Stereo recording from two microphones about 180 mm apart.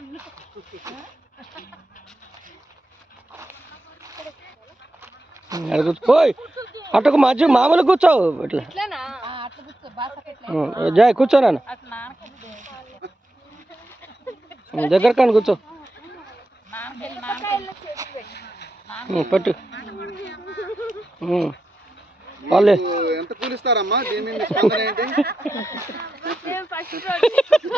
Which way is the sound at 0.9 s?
20° right (ahead or behind).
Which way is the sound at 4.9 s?
15° right (ahead or behind).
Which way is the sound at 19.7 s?
80° left.